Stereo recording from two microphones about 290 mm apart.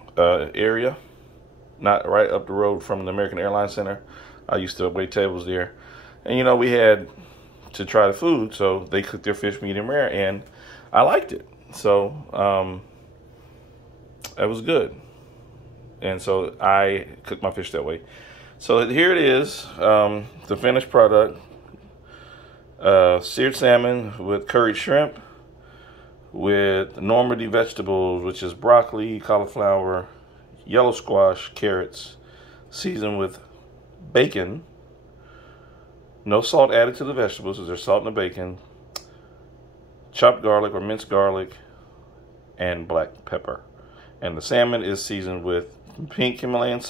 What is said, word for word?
uh, area, not right up the road from the American Airlines Center. I used to wait tables there. And, you know, we had to try the food, so they cooked their fish medium rare, and I liked it. So um, it was good. And so I cooked my fish that way. So here it is, um, the finished product. Uh, seared salmon with curried shrimp, with Normandy vegetables, which is broccoli, cauliflower, yellow squash, carrots, seasoned with bacon. No salt added to the vegetables, because there's salt in the bacon. Chopped garlic or minced garlic, and black pepper. And the salmon is seasoned with pink Himalayan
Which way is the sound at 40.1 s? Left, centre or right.
Centre.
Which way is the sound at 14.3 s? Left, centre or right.
Centre.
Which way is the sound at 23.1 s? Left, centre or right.
Centre.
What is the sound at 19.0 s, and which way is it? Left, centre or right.
Speech, centre.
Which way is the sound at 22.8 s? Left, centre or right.
Right.